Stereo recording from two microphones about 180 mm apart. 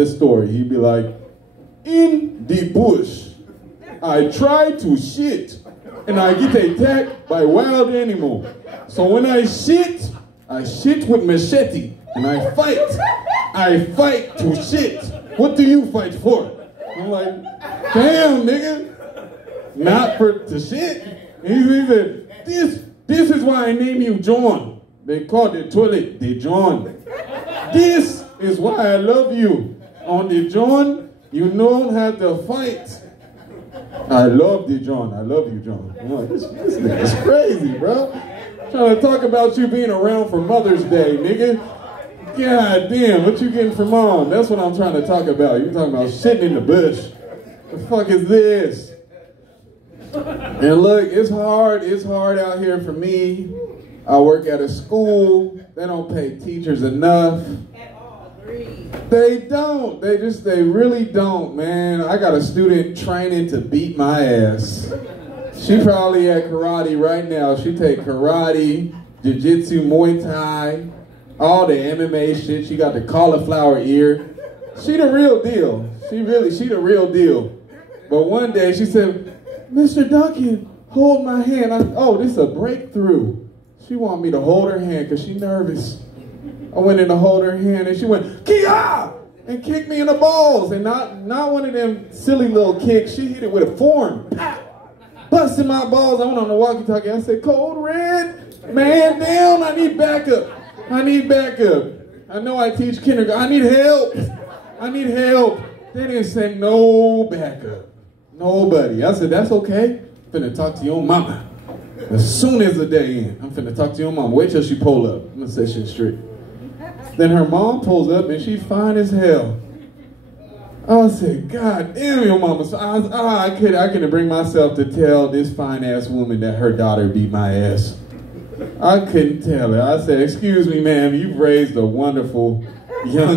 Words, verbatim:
this story, he'd be like, in the bush, I try to shit, and I get attacked by wild animal. So when I shit, I shit with machete, and I fight. I fight to shit. What do you fight for? I'm like, damn, nigga. Not for to shit. He said, this, this is why I name you John. They call the toilet the John. This is why I love you. On the John, you don't have to fight. I love the John. I love you, John. I'm like, this, this nigga's crazy, bro. I'm trying to talk about you being around for Mother's Day, nigga. God damn, what you getting from mom? That's what I'm trying to talk about. You're talking about shitting in the bush. The fuck is this? And look, it's hard. It's hard out here for me. I work at a school. They don't pay teachers enough. At all, agree. They don't. They just, they really don't, man. I got a student training to beat my ass. She probably at karate right now. She take karate, jiu-jitsu, Muay Thai, all the M M A shit. She got the cauliflower ear. She the real deal. She really, she the real deal. But one day she said, Mister Duncan, hold my hand. I, oh, this is a breakthrough. She wanted me to hold her hand because she's nervous. I went in to hold her hand and she went, Kia! And kicked me in the balls. And not, not one of them silly little kicks. She hit it with a form. Busting my balls. I went on the walkie-talkie. I said, Code Red, man down. I need backup. I need backup. I know I teach kindergarten. I need help. I need help. They didn't say no backup. Nobody. I said, that's okay. I'm finna talk to your mama. As soon as the day ends, I'm finna talk to your mama. Wait till she pull up. I'm gonna set shit straight. Then her mom pulls up and she's fine as hell. I said, God damn your mama. So I, was, oh, I, could, I couldn't bring myself to tell this fine ass woman that her daughter beat my ass. I couldn't tell her. I said, excuse me, ma'am, you've raised a wonderful young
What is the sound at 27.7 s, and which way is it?
A man's voice, 15° left (ahead or behind).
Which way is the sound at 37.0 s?
15° left (ahead or behind).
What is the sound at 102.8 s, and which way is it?
A man's voice, 15° left (ahead or behind).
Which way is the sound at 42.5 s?
15° left (ahead or behind).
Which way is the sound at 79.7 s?
15° left (ahead or behind).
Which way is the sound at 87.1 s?
15° left (ahead or behind).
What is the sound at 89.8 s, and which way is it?
A man's voice, 15° left (ahead or behind).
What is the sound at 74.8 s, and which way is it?
A man's voice, 15° left (ahead or behind).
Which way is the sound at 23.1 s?
15° left (ahead or behind).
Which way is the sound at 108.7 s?
15° left (ahead or behind).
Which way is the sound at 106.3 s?
15° left (ahead or behind).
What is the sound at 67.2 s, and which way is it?
A man's voice, 15° left (ahead or behind).